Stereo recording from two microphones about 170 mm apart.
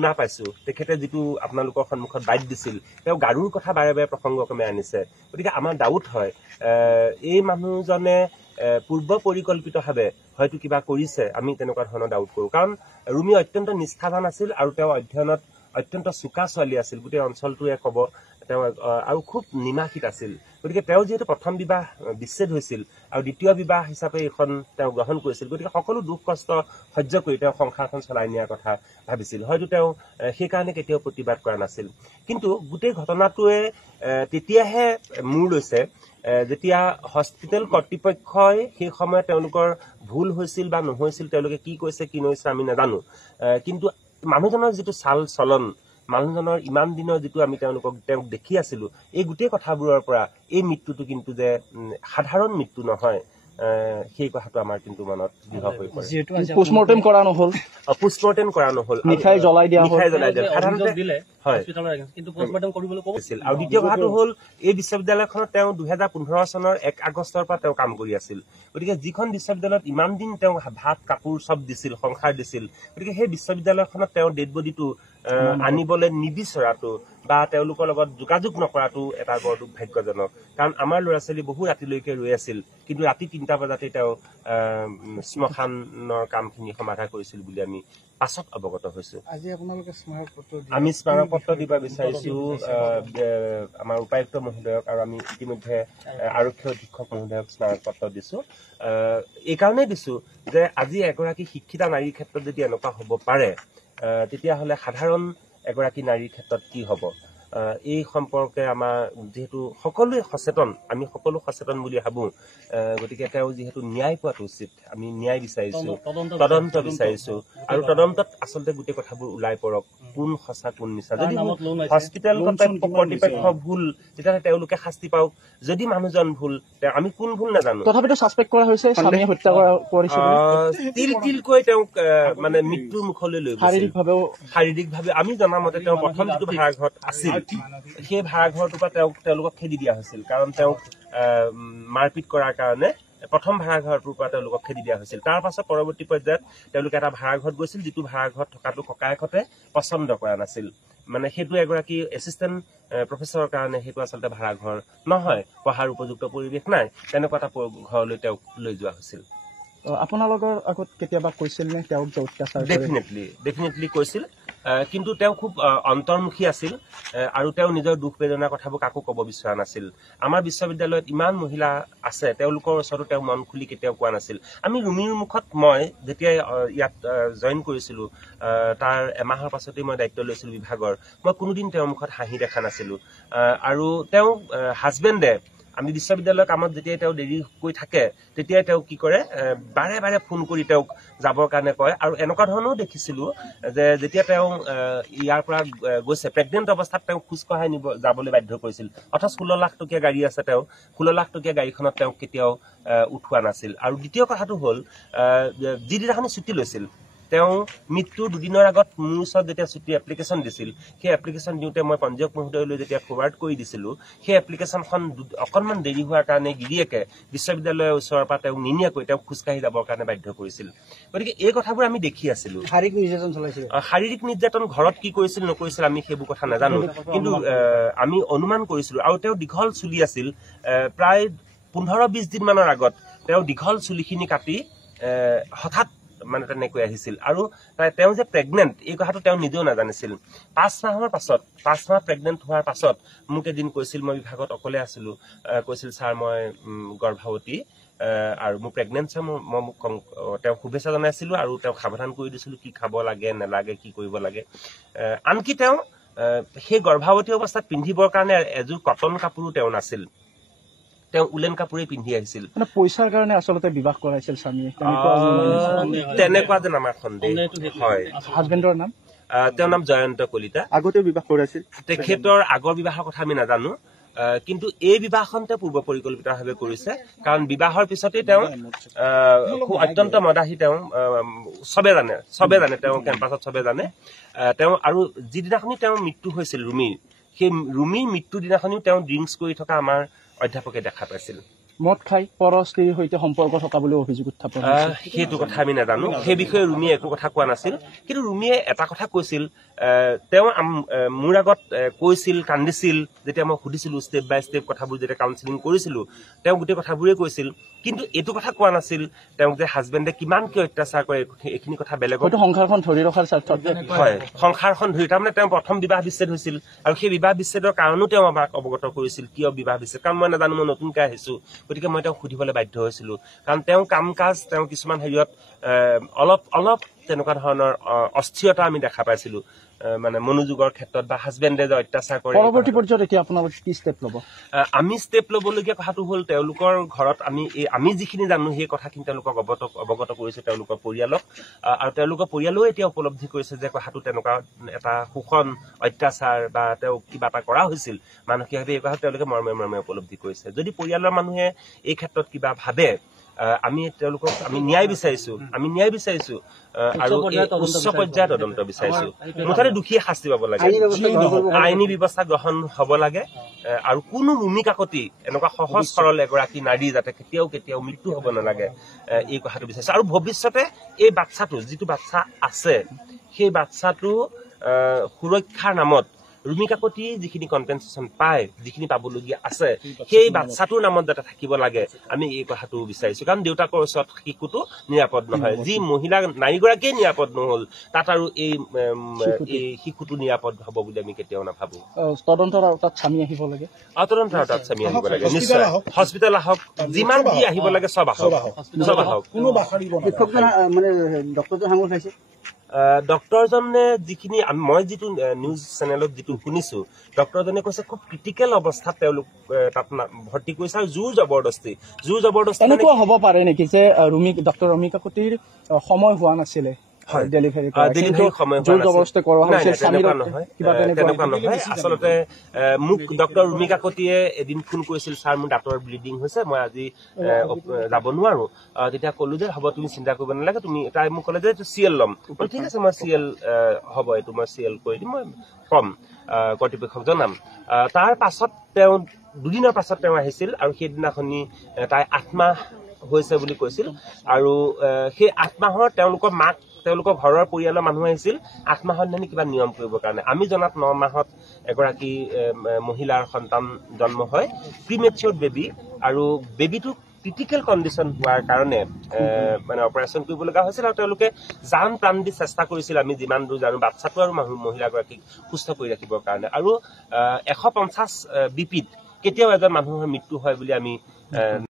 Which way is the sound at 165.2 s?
Centre (ahead or behind).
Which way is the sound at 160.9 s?
20° right (ahead or behind).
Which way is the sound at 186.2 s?
15° left (ahead or behind).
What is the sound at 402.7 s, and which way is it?
Speech, centre (ahead or behind).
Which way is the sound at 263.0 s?
40° right (ahead or behind).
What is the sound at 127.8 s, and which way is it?
Speech, 25° right (ahead or behind).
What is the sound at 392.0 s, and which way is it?
Speech, 45° right (ahead or behind).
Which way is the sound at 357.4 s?
20° right (ahead or behind).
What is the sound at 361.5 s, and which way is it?
A man's voice, centre (ahead or behind).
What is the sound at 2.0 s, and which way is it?
A man's voice, centre (ahead or behind).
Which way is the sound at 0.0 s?
20° left (ahead or behind).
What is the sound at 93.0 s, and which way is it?
A man's voice, centre (ahead or behind).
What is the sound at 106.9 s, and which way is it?
Speech, centre (ahead or behind).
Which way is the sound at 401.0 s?
45° right (ahead or behind).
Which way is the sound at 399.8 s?
40° right (ahead or behind).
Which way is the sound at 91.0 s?
20° left (ahead or behind).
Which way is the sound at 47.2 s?
Centre (ahead or behind).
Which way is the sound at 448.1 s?
Centre (ahead or behind).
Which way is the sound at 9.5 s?
15° left (ahead or behind).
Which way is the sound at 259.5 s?
Centre (ahead or behind).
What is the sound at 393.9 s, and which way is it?
A man's voice, centre (ahead or behind).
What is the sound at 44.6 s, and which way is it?
A man's voice, 20° left (ahead or behind).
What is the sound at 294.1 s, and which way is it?
Speech, 25° right (ahead or behind).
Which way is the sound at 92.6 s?
20° left (ahead or behind).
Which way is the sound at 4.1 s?
Centre (ahead or behind).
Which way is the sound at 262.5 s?
20° right (ahead or behind).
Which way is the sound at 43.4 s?
20° left (ahead or behind).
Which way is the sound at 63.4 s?
20° left (ahead or behind).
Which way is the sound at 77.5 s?
20° left (ahead or behind).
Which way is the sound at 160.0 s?
25° right (ahead or behind).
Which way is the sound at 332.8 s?
30° right (ahead or behind).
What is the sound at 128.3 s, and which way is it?
Speech, 35° right (ahead or behind).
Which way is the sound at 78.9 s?
Centre (ahead or behind).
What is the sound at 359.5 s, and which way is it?
Speech, centre (ahead or behind).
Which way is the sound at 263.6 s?
45° right (ahead or behind).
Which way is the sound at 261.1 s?
5° left (ahead or behind).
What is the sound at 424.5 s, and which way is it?
Speech, centre (ahead or behind).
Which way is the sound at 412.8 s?
45° right (ahead or behind).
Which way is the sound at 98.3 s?
Centre (ahead or behind).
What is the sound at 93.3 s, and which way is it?
Speech, 20° left (ahead or behind).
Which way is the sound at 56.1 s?
80° left.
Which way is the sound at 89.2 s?
45° left (ahead or behind).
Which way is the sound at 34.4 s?
Centre (ahead or behind).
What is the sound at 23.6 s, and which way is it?
Speech, 20° left (ahead or behind).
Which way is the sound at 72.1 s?
Centre (ahead or behind).